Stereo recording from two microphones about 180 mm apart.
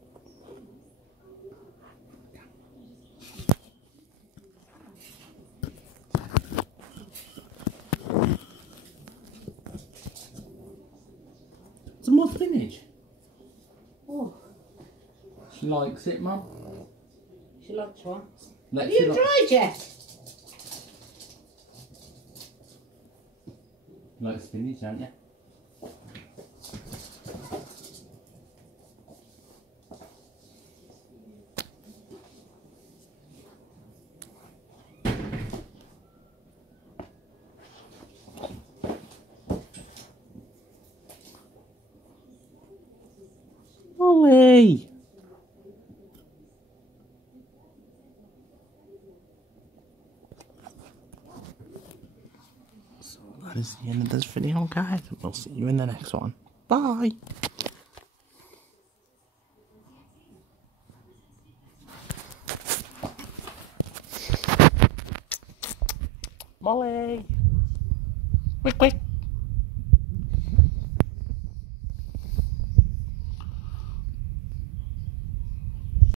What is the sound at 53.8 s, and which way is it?
Speech, 10° right (ahead or behind).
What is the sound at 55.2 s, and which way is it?
Speech, 15° right (ahead or behind).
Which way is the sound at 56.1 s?
30° right (ahead or behind).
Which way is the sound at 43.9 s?
10° left (ahead or behind).